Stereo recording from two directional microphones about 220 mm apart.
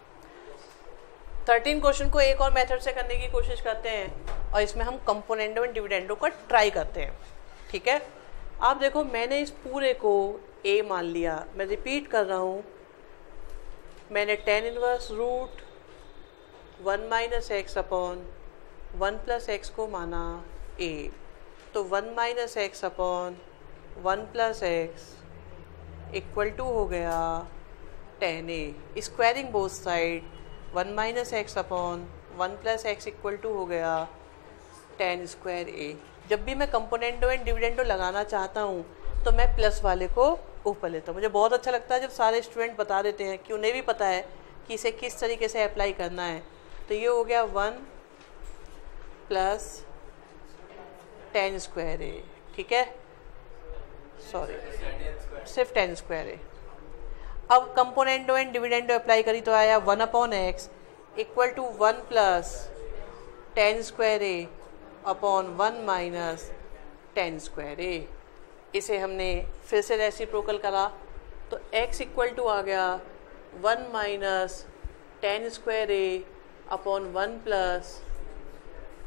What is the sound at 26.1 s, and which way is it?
A woman's voice, 20° left (ahead or behind).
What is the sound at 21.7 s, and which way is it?
A woman's voice, 15° left (ahead or behind).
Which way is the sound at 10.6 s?
15° left (ahead or behind).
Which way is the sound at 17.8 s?
30° left (ahead or behind).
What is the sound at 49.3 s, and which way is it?
A woman's voice, 15° left (ahead or behind).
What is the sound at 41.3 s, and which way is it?
Speech, 35° left (ahead or behind).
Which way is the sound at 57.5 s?
20° left (ahead or behind).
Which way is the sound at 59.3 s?
15° left (ahead or behind).